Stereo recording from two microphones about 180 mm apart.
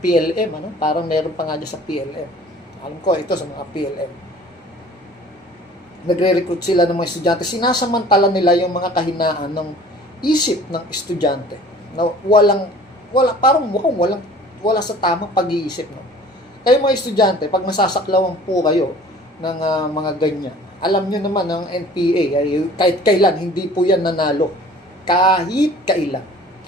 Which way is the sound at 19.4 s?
25° left (ahead or behind).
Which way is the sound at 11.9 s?
25° left (ahead or behind).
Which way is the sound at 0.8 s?
55° left (ahead or behind).